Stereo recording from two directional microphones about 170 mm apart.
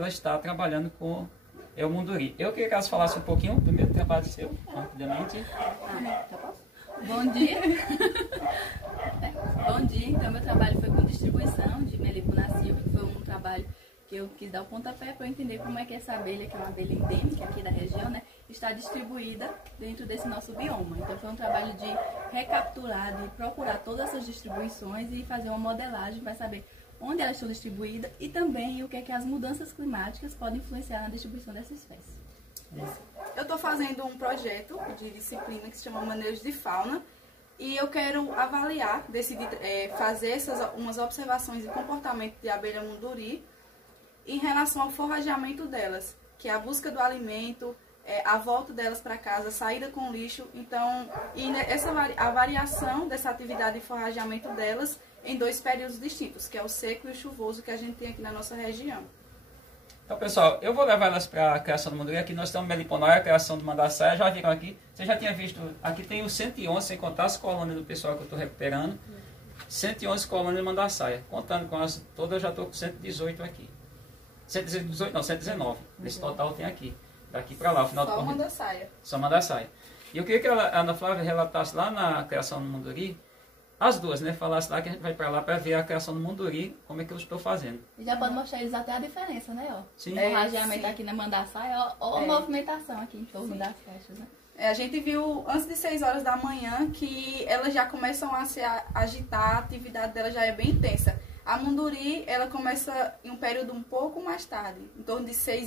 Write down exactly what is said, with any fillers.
ela está trabalhando com é o Munduri. Eu queria que elas falassem um pouquinho do primeiro trabalho seu, rapidamente. Ah, bom dia. Bom dia, então meu trabalho foi com distribuição de Melipona silva, que foi um trabalho que eu quis dar o pontapé para eu entender como é que essa abelha, que é uma abelha endêmica aqui da região, né, está distribuída dentro desse nosso bioma. Então foi um trabalho de recapitular, de procurar todas essas distribuições e fazer uma modelagem para saber onde elas estão distribuídas e também o que é que as mudanças climáticas podem influenciar na distribuição dessa espécie. Eu estou fazendo um projeto de disciplina que se chama Manejo de Fauna e eu quero avaliar, decidir é, fazer essas, umas observações de comportamento de abelha Munduri em relação ao forrageamento delas, que é a busca do alimento, é, a volta delas para casa, a saída com lixo. Então, e essa, a variação dessa atividade de forrageamento delas em dois períodos distintos, que é o seco e o chuvoso que a gente tem aqui na nossa região. Então, pessoal, eu vou levar elas para a criação do Munduri. Aqui nós temos Meliponaria, a criação do Mandaçaia. Já viram aqui? Você já tinha visto? Aqui tem o cento e onze, sem contar as colônias do pessoal que eu estou recuperando. cento e onze colônias de Mandaçaia. Contando com as todas, eu já estou com cento e dezoito aqui. cento e dezoito, não, cento e dezenove. Nesse total tem aqui. Daqui para lá, o final do corredor. Só Mandaçaia. Só Mandaçaia. E eu queria que a Ana Flávia relatasse lá na criação do Munduri, as duas, né? Falasse lá que a gente vai para lá para ver a criação do Munduri, como é que eu estou fazendo. E já pode mostrar eles até a diferença, né? Ó. Sim. O forrageamento aqui na Mandaçaia, ó, ó a é. movimentação aqui em torno Sim. das festas, né? É, a gente viu antes de seis horas da manhã que elas já começam a se agitar, a atividade dela já é bem intensa. A Munduri, ela começa em um período um pouco mais tarde, em torno de seis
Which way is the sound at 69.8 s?
Centre (ahead or behind).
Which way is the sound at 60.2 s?
Centre (ahead or behind).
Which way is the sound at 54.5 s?
20° left (ahead or behind).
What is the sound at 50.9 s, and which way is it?
A woman's voice, 20° left (ahead or behind).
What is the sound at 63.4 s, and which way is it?
Speech, centre (ahead or behind).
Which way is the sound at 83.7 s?
Centre (ahead or behind).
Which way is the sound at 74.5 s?
Centre (ahead or behind).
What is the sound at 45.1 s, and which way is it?
A woman's voice, 20° left (ahead or behind).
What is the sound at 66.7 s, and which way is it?
Speech, centre (ahead or behind).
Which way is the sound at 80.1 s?
Centre (ahead or behind).